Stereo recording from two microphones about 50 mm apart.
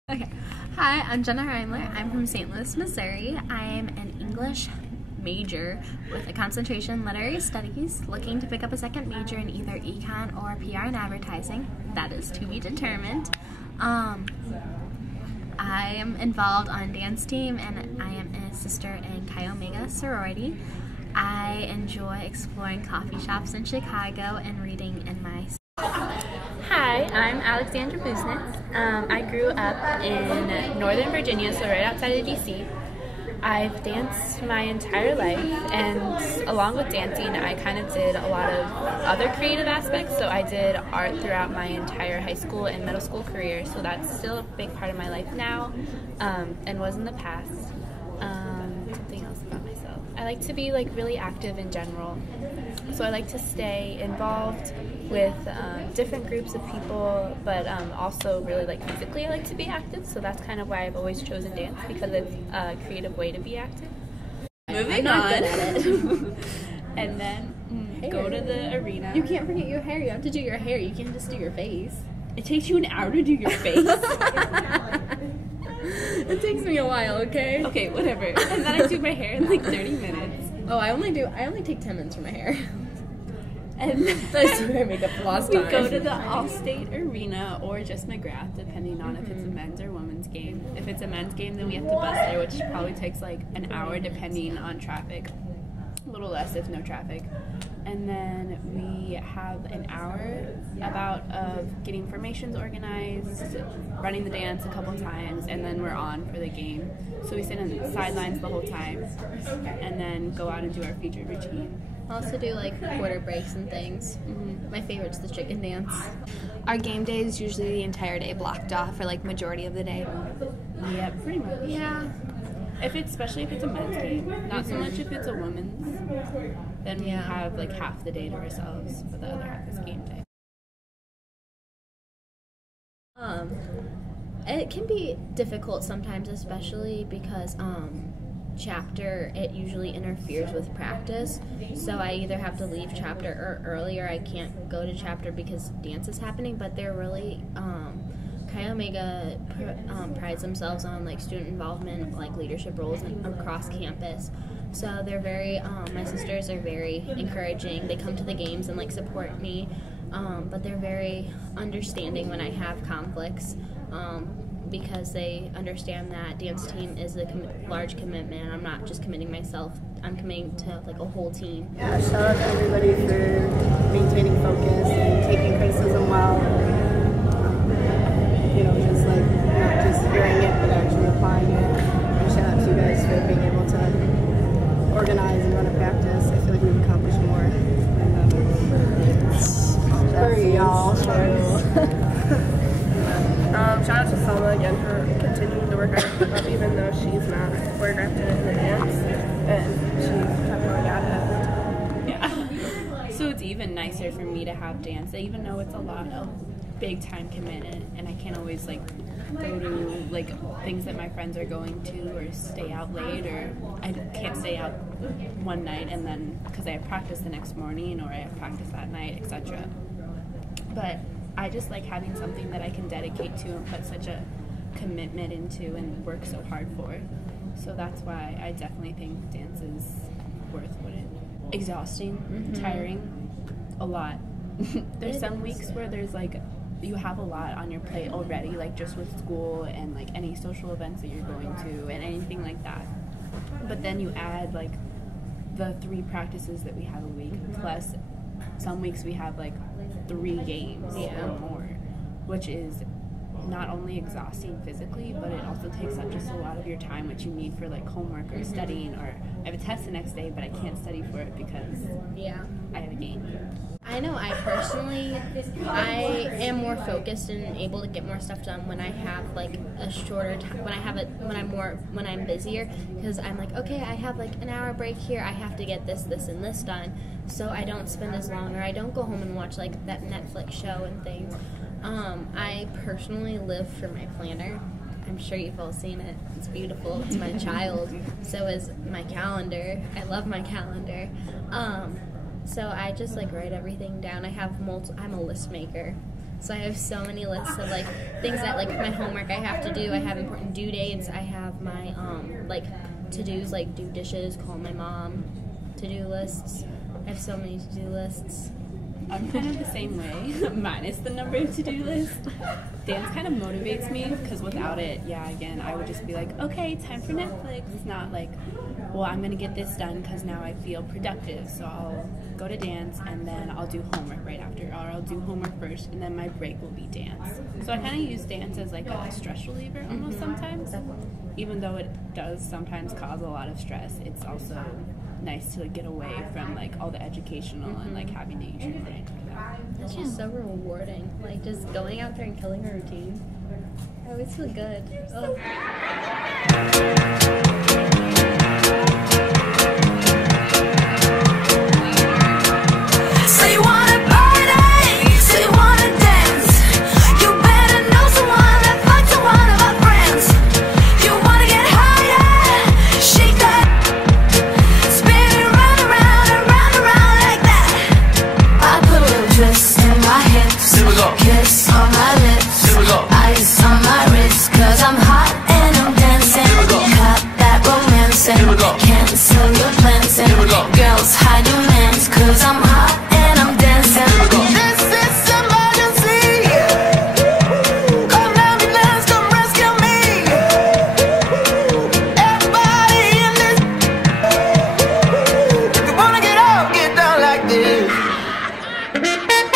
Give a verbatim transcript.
Okay, hi, I'm Jenna Reimler. I'm from Saint Louis, Missouri. I'm an English major with a concentration in literary studies, looking to pick up a second major in either econ or P R and advertising. That is to be determined. Um, I am involved on dance team, and I am a sister in Chi Omega sorority. I enjoy exploring coffee shops in Chicago and reading in my Hi, I'm Alexandra Busnitz. Um, I grew up in Northern Virginia, so right outside of D C. I've danced my entire life, and along with dancing, I kind of did a lot of other creative aspects. So I did art throughout my entire high school and middle school career, so that's still a big part of my life now, um, and was in the past. Um, something else about myself. I like to be like really active in general, so I like to stay involved with um, different groups of people, but um, also really like physically I like to be active, so that's kind of why I've always chosen dance, because it's a creative way to be active. Moving on. Good at it. And then mm, go to the arena. You can't forget your hair. You have to do your hair. You can't just do your face. It takes you an hour to do your face? It takes me a while, okay? Okay, whatever. And then I do my hair in like thirty minutes. Oh, I only do, I only take ten minutes for my hair. And that's where I make up lost time. We go to the Allstate Arena or just McGrath, depending on mm-hmm. if it's a men's or women's game. If it's a men's game, then we have to bus there, which probably takes like an hour depending on traffic. A little less if no traffic. And then we have an hour about of getting formations organized, running the dance a couple times, and then we're on for the game. So we sit on the sidelines the whole time, and then go out and do our featured routine. I also do like quarter breaks and things. Mm-hmm. My favorite's the chicken dance. Our game day is usually the entire day blocked off, or like majority of the day. Yeah, pretty much. Yeah. If it's, especially if it's a men's game, not so much if it's a women's, then we yeah. have like half the day to ourselves, but the other half is game day. Um, it can be difficult sometimes, especially because um, chapter, it usually interferes with practice, so I either have to leave chapter or early, or I can't go to chapter because dance is happening, but they're really, um, Chi Omega pr um, prides themselves on like student involvement, like leadership roles in, across campus. So they're very, um, my sisters are very encouraging. They come to the games and like support me, um, but they're very understanding when I have conflicts, um, because they understand that dance team is a com large commitment. I'm not just committing myself, I'm committing to like a whole team. Yeah, shout out to everybody for maintaining focus and taking criticism well. You know, just like not just hearing it, but actually applying it. And shout out to you guys for being able to organize and run a practice. I feel like we've accomplished more. And um, that's y'all. um, shout out to Selma again for continuing to work on hip hop, even though she's not choreographed it in the dance, and she's kept going at it. Yeah. So it's even nicer for me to have dance, even though it's a lot of big time commitment, and I can't always like go to like things that my friends are going to, or stay out late, or I can't stay out one night and then because I have practice the next morning, or I have practice that night, et cetera. But I just like having something that I can dedicate to and put such a commitment into and work so hard for. So that's why I definitely think dance is worth what it is. Exhausting, mm-hmm. tiring, a lot. There's some weeks where there's like, you have a lot on your plate already, like just with school and like any social events that you're going to and anything like that. But then you add like the three practices that we have a week, plus some weeks we have like three games yeah. or more, which is not only exhausting physically, but it also takes up just a lot of your time, which you need for like homework or studying, or I have a test the next day, but I can't study for it because yeah. I have a game. I know I personally, I am more focused and able to get more stuff done when I have like a shorter time, when I have it, when I'm more, when I'm busier, because I'm like, okay, I have like an hour break here, I have to get this, this, and this done, so I don't spend as long, or I don't go home and watch like that Netflix show and things. Um, I personally live for my planner. I'm sure you've all seen it. It's beautiful. It's my child. So is my calendar. I love my calendar. Um, so I just like write everything down. I have multi- I'm a list maker. So I have so many lists of like things that like my homework I have to do. I have important due dates. I have my um, like to-dos, like do dishes, call my mom, to-do lists. I have so many to-do lists. I'm kind of the same way, minus the number of to-do lists. Dance kind of motivates me, because without it, yeah, again, I would just be like, okay, time for Netflix. It's not like, well, I'm going to get this done because now I feel productive, so I'll go to dance, and then I'll do homework right after, or I'll do homework first, and then my break will be dance. So I kind of use dance as like a stress reliever almost mm-hmm. sometimes. Even though it does sometimes cause a lot of stress, it's also nice to get away from like all the educational mm-hmm. and like having to use your brain for that. It's just so rewarding, like just going out there and killing a routine. I always feel good. So you wanna party, so you wanna dance. You better know someone that fucked to one of our friends. You wanna get higher, shake that. Twist in my hips, kiss on my lips, ice on my wrist, cause I'm hot and I'm dancing. Cut that romance and cancel your plans, and girls hide romance, cause I'm hot and I'm dancing. This is emergency. Come ambulance, come rescue me. Everybody in this. If you wanna get out, get down like this.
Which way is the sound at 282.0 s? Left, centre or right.
Centre.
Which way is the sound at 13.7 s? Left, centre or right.
Right.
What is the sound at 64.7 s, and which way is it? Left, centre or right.
A woman's voice, centre.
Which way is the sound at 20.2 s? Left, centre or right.
Right.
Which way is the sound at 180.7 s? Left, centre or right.
Centre.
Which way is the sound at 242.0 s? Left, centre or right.
Centre.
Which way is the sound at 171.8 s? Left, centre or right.
Centre.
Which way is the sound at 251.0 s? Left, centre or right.
Centre.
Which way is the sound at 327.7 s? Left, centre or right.
Centre.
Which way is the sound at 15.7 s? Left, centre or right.
Right.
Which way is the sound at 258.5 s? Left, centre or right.
Centre.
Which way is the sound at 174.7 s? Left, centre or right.
Centre.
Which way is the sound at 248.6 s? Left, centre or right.
Centre.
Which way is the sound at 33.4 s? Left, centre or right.
Centre.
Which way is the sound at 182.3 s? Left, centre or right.
Centre.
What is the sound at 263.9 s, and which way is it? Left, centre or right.
A woman's voice, centre.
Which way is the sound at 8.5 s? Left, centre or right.
Right.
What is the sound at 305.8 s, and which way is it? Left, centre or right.
A woman's voice, centre.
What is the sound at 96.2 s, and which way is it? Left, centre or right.
A woman's voice, centre.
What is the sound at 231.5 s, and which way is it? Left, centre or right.
A woman's voice, centre.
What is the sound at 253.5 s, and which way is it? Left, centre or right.
A woman's voice, centre.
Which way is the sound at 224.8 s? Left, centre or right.
Centre.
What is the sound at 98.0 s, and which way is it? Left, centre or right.
A woman's voice, centre.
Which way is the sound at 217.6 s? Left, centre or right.
Centre.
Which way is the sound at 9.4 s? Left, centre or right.
Right.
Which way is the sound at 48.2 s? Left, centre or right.
Centre.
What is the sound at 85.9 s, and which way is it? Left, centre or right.
A woman's voice, centre.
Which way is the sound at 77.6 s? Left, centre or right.
Centre.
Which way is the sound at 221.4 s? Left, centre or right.
Centre.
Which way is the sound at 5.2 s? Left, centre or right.
Right.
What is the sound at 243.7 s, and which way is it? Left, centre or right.
A woman's voice, centre.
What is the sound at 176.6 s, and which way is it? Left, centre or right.
Music, centre.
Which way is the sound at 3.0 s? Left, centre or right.
Right.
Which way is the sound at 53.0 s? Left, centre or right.
Centre.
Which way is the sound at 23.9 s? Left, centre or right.
Right.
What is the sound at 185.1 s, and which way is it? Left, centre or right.
Vehicle, centre.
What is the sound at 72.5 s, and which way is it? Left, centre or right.
A woman's voice, centre.